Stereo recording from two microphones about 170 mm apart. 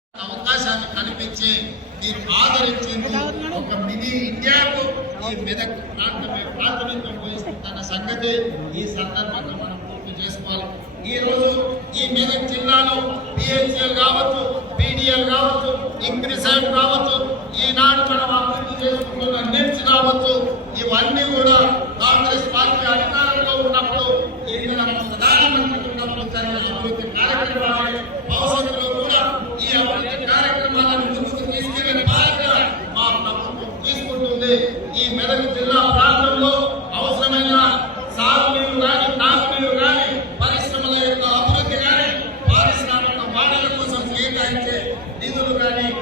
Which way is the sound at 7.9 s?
35° right (ahead or behind).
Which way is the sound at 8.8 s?
60° right (ahead or behind).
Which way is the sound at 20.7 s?
20° right (ahead or behind).